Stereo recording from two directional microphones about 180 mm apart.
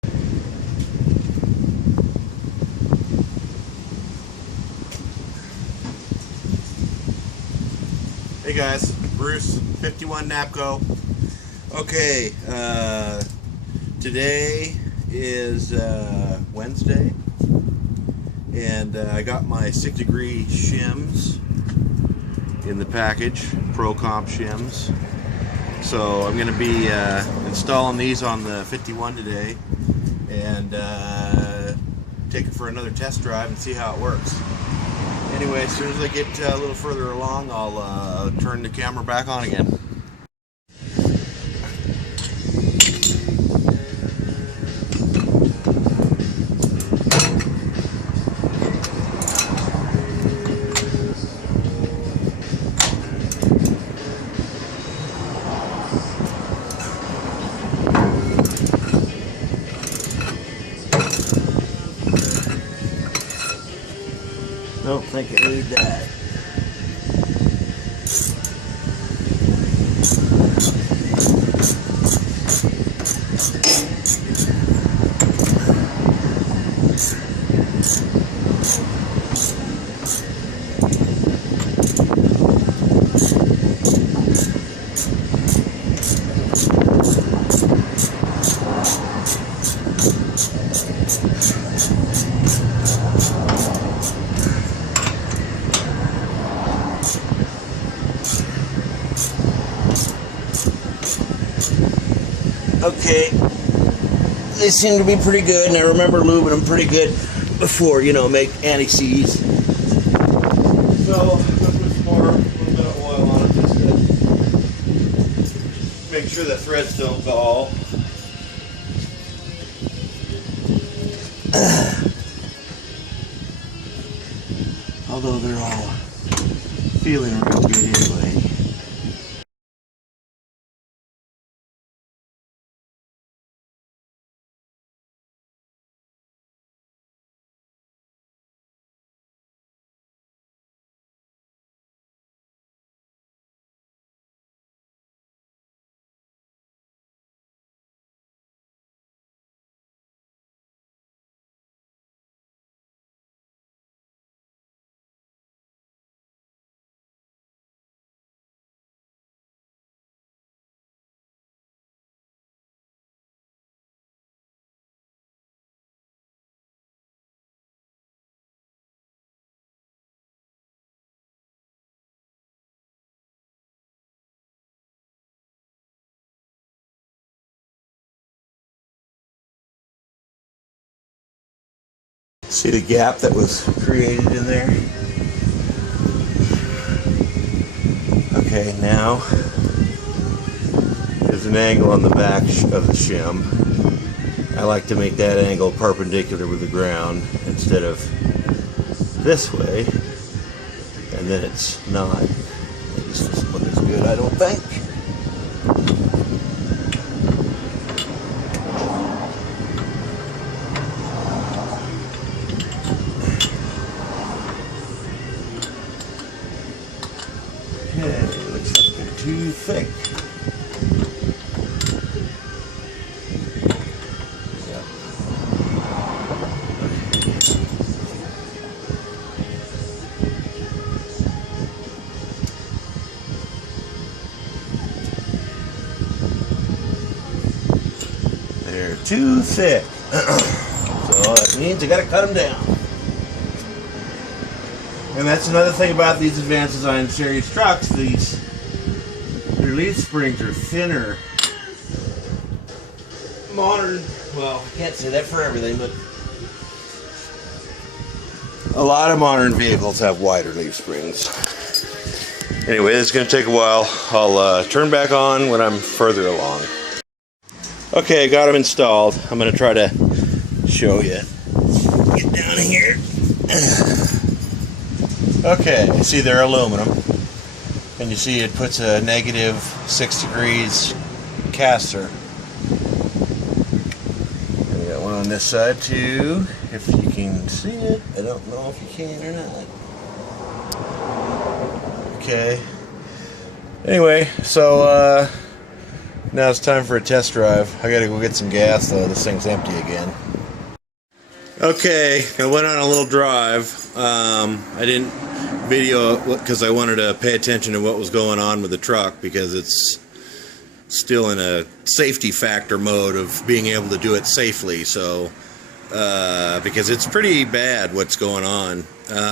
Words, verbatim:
Hey guys, Bruce, fifty-one Napco. Okay, uh, today is uh, Wednesday, and uh, I got my six degree shims in the package, ProComp shims. So I'm going to be uh, installing these on the fifty-one today, and uh, take it for another test drive and see how it works. Anyway, as soon as I get uh, a little further along, I'll uh, turn the camera back on again. Don't think I need that. Okay, they seem to be pretty good, and I remember lubing them pretty good before, you know, make anti-seize. So, I'm going to put some more, a little bit of oil on it just to make sure the threads don't gall. Although they're all feeling real good anyway. See the gap that was created in there? Okay, now there's an angle on the back of the shim. I like to make that angle perpendicular with the ground instead of this way, and then it's not. At least this one is good, I don't think. Too thick. Yep. They're too thick. So that means I gotta cut them down. And that's another thing about these Advanced Design Series trucks. These Their leaf springs are thinner. Modern, well, I can't say that for everything, but a lot of modern vehicles have wider leaf springs. Anyway, this is going to take a while. I'll uh, turn back on when I'm further along. Okay, got them installed. I'm going to try to show you. Get down here. Okay, see they're aluminum. And you see it puts a negative six degrees caster. And we got one on this side too, if you can see it. I don't know if you can or not. Okay. Anyway, so uh, now it's time for a test drive. I gotta go get some gas though. This thing's empty again. Okay, I went on a little drive. Um, I didn't video because I wanted to pay attention to what was going on with the truck, because it's still in a safety factor mode of being able to do it safely. So uh, because it's pretty bad what's going on. Uh,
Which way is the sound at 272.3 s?
55° right (ahead or behind).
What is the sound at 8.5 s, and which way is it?
Speech, 15° right (ahead or behind).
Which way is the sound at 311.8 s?
10° right (ahead or behind).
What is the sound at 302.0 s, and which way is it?
Speech, 10° right (ahead or behind).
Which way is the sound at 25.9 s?
5° right (ahead or behind).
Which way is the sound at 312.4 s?
45° right (ahead or behind).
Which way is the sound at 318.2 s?
40° right (ahead or behind).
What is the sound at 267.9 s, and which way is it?
Speech, 5° right (ahead or behind).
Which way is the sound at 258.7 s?
10° left (ahead or behind).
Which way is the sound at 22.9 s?
10° right (ahead or behind).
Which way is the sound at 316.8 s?
5° right (ahead or behind).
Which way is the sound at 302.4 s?
25° right (ahead or behind).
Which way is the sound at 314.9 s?
45° right (ahead or behind).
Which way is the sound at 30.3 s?
15° right (ahead or behind).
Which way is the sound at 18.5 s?
15° right (ahead or behind).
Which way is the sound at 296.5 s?
5° right (ahead or behind).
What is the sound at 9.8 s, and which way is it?
Speech, 15° right (ahead or behind).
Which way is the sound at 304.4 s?
40° right (ahead or behind).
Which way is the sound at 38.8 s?
5° right (ahead or behind).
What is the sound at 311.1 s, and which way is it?
Speech, 45° right (ahead or behind).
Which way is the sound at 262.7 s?
5° right (ahead or behind).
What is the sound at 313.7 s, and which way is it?
Speech, 5° right (ahead or behind).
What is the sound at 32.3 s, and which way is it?
Speech, 15° right (ahead or behind).